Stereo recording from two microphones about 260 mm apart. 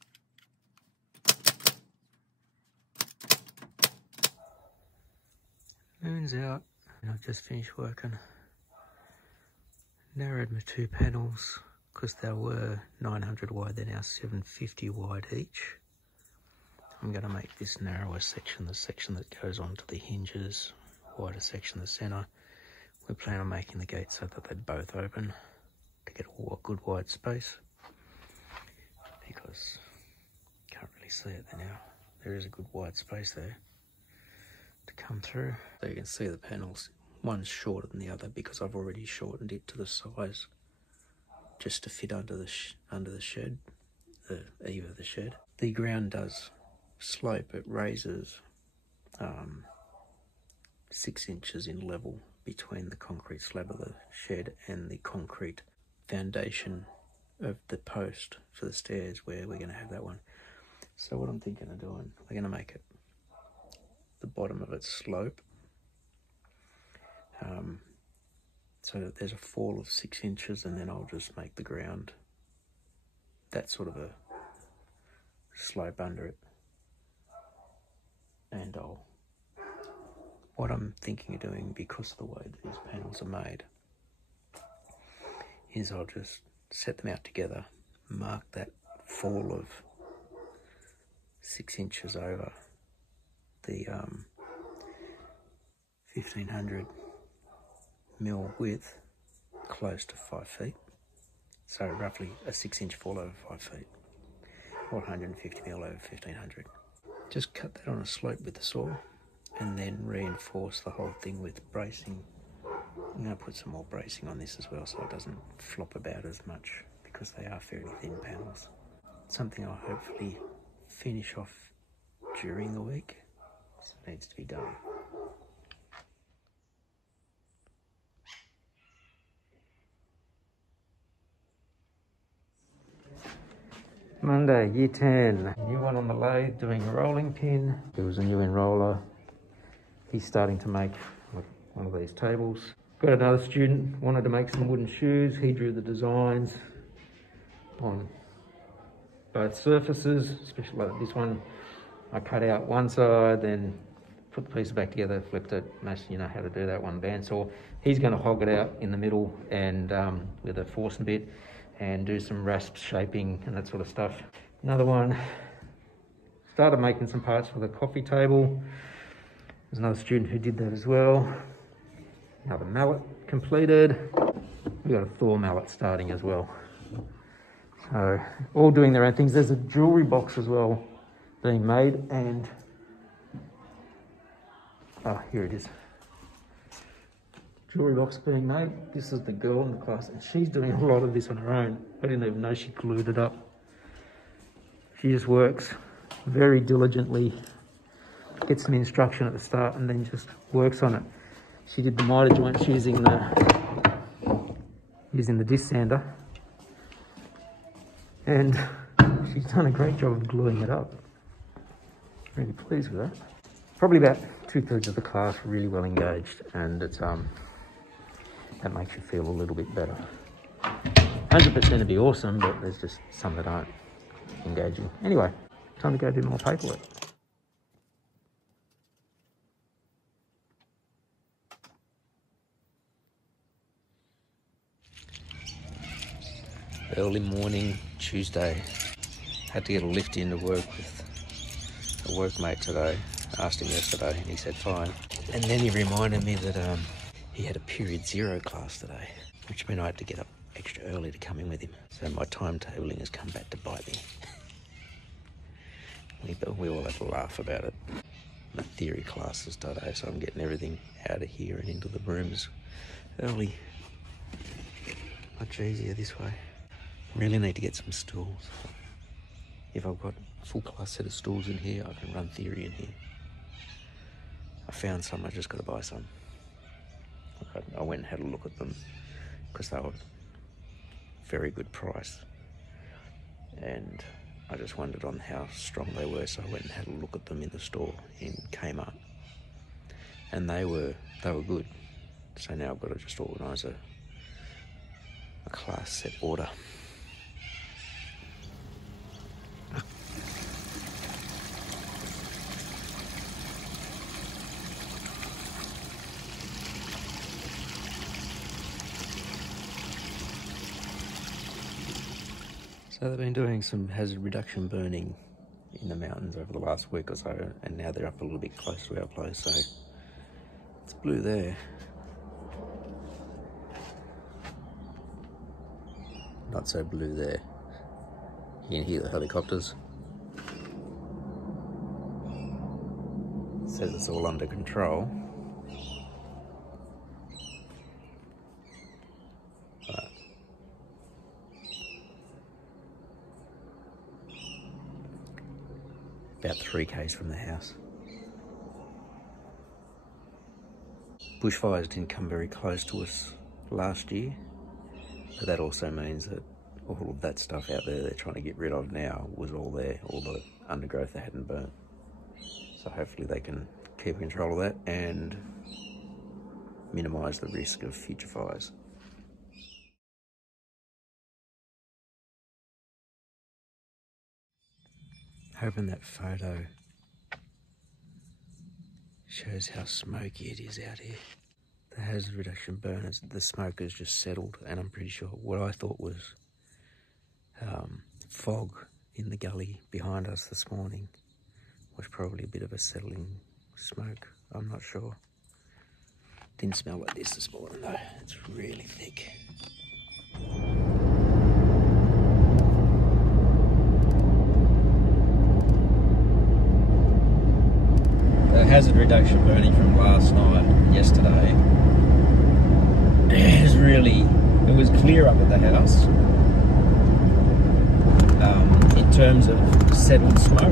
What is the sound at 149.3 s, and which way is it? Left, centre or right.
Speech, centre.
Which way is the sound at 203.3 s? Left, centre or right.
Left.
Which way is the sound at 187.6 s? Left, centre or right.
Centre.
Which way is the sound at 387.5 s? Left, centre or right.
Centre.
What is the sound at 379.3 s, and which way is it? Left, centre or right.
Speech, centre.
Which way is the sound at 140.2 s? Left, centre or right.
Centre.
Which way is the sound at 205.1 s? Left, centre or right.
Centre.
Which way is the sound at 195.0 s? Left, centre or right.
Centre.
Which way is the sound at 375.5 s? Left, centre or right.
Centre.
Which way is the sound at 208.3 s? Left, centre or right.
Centre.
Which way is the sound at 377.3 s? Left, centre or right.
Centre.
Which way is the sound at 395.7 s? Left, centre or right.
Centre.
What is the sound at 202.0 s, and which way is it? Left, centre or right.
Speech, centre.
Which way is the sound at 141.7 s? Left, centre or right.
Centre.